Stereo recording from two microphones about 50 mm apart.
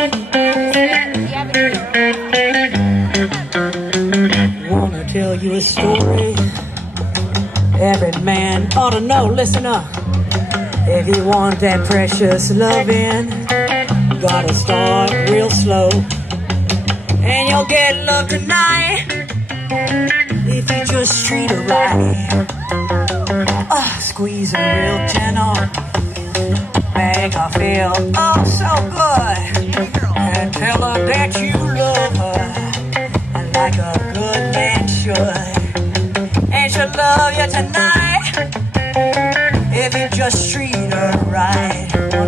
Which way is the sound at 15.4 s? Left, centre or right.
Right.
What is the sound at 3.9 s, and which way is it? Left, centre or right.
Music, right.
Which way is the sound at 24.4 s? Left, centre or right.
Left.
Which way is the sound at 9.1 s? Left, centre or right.
Right.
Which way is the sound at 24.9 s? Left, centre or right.
Left.